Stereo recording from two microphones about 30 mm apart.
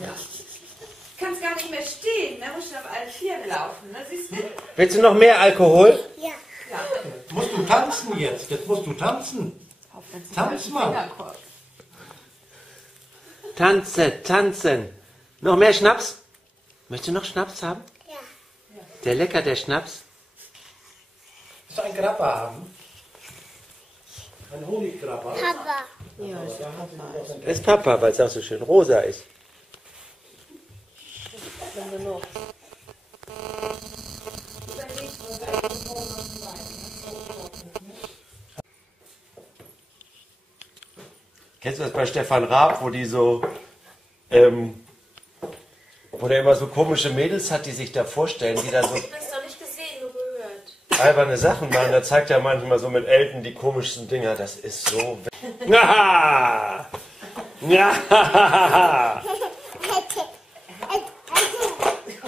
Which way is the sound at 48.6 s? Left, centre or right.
Centre.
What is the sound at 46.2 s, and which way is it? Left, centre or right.
Speech, centre.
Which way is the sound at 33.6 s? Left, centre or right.
Centre.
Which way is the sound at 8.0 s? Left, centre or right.
Centre.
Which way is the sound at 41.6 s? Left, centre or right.
Centre.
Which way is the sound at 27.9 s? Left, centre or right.
Right.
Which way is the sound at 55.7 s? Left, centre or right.
Centre.